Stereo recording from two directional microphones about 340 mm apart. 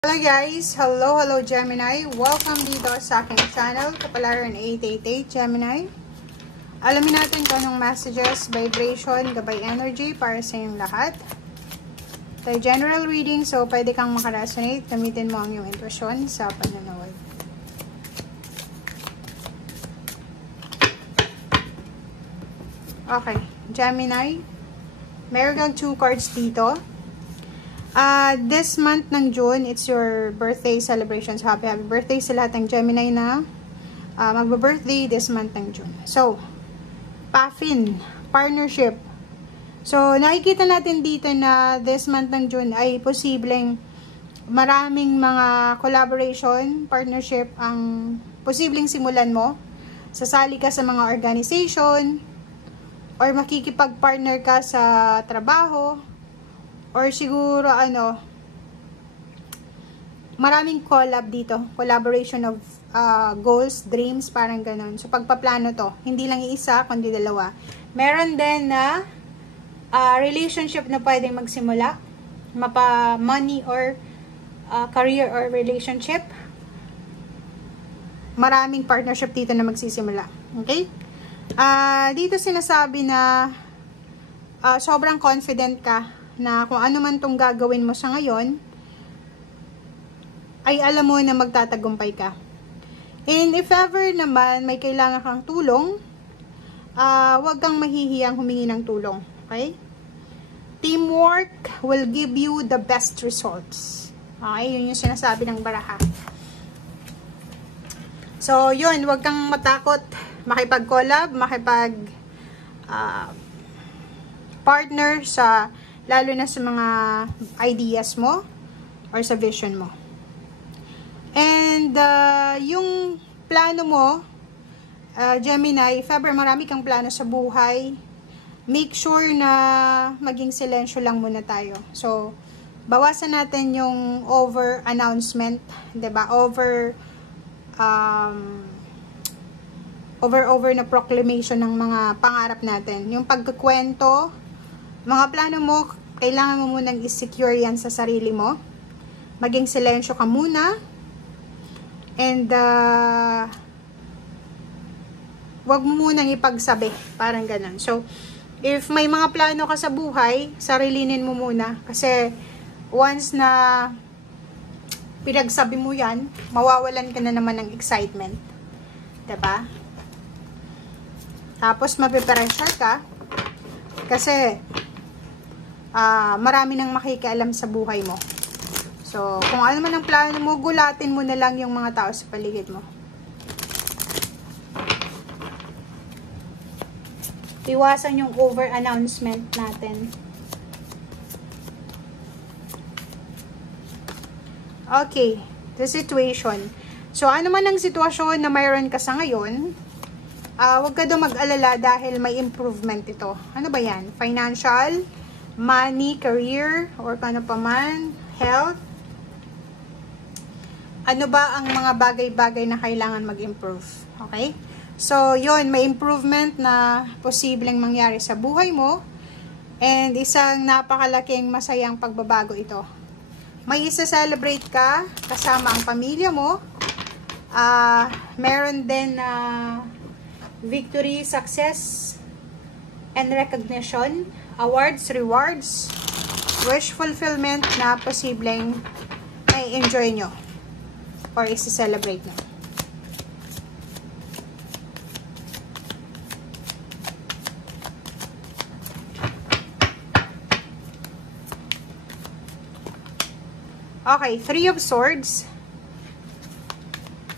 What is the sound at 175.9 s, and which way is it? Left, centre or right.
A woman's voice, centre.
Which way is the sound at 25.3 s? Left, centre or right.
Centre.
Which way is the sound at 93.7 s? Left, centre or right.
Centre.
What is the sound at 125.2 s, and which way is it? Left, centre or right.
A woman's voice, centre.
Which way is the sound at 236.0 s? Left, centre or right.
Centre.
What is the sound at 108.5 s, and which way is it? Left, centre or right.
Speech, centre.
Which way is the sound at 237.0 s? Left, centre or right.
Centre.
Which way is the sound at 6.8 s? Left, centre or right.
Centre.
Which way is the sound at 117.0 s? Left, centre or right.
Centre.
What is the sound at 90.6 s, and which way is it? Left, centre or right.
A woman's voice, centre.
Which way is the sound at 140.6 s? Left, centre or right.
Centre.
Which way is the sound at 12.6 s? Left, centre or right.
Centre.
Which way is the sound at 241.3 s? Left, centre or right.
Centre.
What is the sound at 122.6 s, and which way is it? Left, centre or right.
A woman's voice, centre.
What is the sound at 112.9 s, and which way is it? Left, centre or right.
Speech, centre.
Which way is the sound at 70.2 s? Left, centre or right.
Centre.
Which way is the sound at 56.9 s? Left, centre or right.
Centre.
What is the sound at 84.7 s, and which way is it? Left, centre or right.
A woman's voice, centre.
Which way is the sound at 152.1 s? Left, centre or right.
Centre.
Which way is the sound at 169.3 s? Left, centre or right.
Centre.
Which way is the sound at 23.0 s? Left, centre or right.
Centre.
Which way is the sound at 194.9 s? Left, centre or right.
Centre.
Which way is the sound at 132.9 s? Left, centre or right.
Centre.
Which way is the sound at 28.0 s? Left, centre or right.
Centre.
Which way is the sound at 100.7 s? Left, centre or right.
Centre.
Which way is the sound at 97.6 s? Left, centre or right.
Centre.